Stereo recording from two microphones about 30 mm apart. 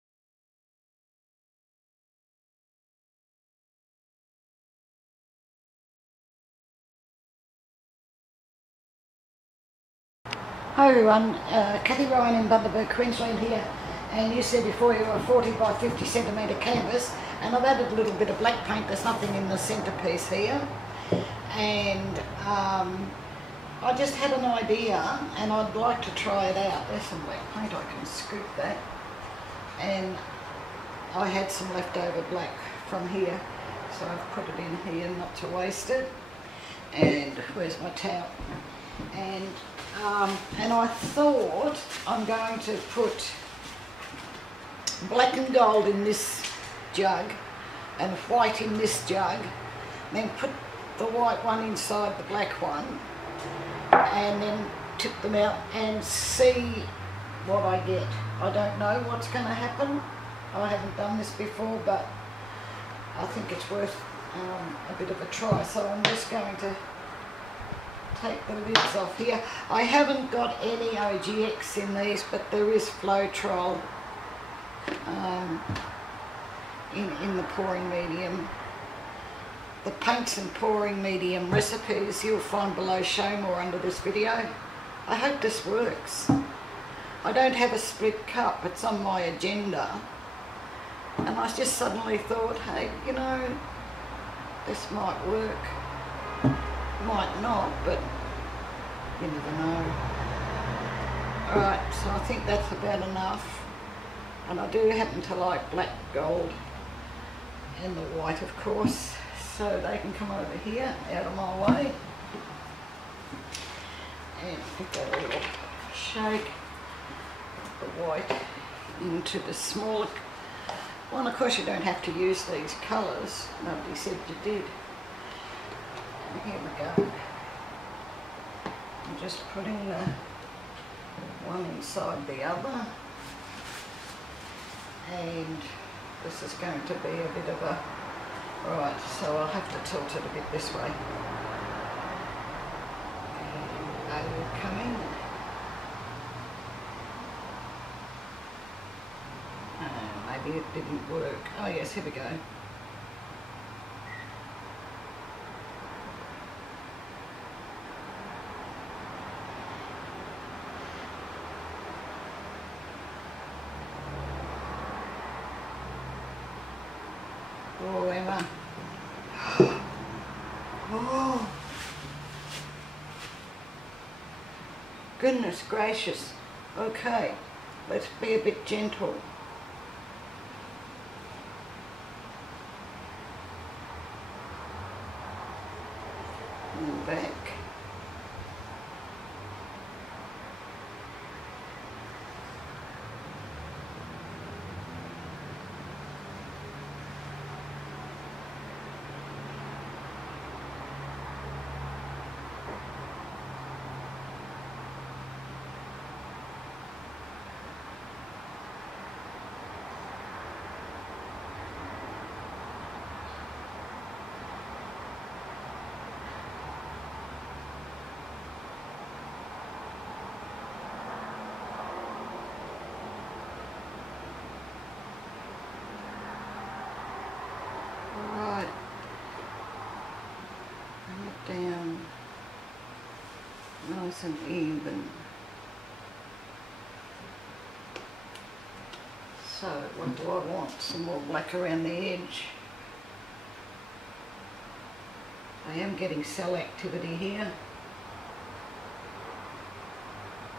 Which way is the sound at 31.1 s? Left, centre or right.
Centre.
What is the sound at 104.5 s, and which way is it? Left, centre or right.
Speech, centre.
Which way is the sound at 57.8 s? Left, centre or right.
Centre.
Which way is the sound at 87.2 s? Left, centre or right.
Centre.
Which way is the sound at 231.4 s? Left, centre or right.
Centre.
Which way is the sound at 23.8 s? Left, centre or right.
Centre.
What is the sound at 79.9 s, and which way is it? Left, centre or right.
A woman's voice, centre.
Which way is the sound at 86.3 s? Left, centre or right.
Centre.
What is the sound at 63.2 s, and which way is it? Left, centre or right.
Speech, centre.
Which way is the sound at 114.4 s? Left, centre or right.
Centre.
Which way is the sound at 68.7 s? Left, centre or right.
Centre.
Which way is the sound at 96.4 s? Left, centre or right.
Centre.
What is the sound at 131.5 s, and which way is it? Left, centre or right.
Speech, centre.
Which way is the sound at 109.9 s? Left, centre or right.
Centre.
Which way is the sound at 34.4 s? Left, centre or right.
Centre.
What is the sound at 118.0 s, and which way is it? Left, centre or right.
Speech, centre.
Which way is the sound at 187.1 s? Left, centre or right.
Centre.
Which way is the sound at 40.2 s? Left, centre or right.
Right.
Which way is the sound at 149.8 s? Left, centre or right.
Centre.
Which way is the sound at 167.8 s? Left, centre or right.
Centre.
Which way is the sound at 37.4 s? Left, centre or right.
Right.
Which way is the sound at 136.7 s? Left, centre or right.
Centre.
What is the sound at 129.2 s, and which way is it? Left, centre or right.
Speech, centre.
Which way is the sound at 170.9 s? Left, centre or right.
Centre.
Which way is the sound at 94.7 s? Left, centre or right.
Centre.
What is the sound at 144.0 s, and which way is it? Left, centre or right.
Vehicle, centre.